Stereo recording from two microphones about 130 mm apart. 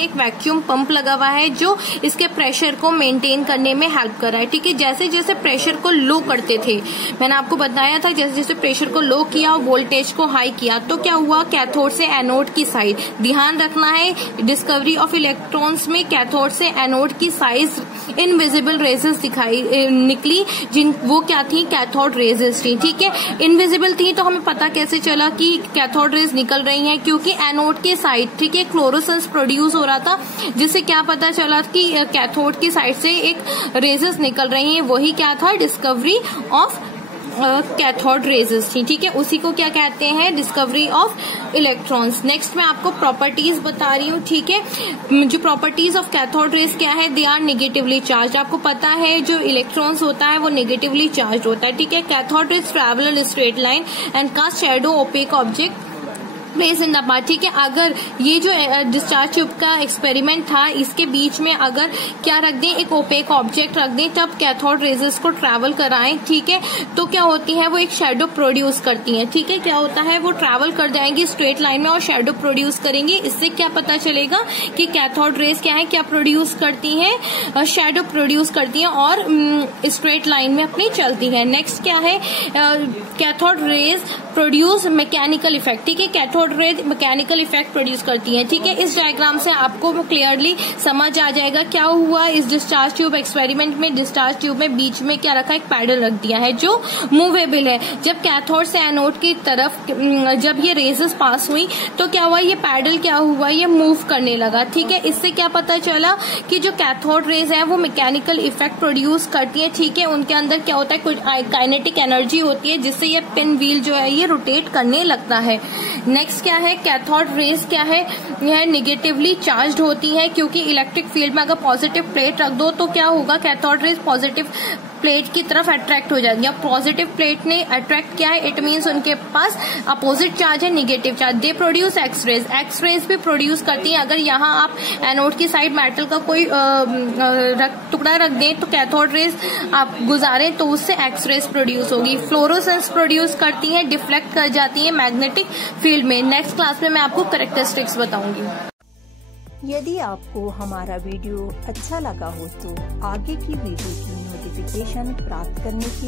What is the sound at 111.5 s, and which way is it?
A woman's voice, 40° right (ahead or behind).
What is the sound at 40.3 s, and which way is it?
A woman's voice, 30° right (ahead or behind).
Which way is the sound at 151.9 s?
15° left (ahead or behind).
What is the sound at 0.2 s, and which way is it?
A woman's voice, 30° right (ahead or behind).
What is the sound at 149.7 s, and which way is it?
Speech, 20° left (ahead or behind).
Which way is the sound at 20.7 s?
35° right (ahead or behind).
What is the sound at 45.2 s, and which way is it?
A woman's voice, 35° right (ahead or behind).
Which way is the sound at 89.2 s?
40° right (ahead or behind).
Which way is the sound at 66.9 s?
40° right (ahead or behind).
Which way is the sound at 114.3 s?
30° right (ahead or behind).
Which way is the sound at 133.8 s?
35° right (ahead or behind).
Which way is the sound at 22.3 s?
30° right (ahead or behind).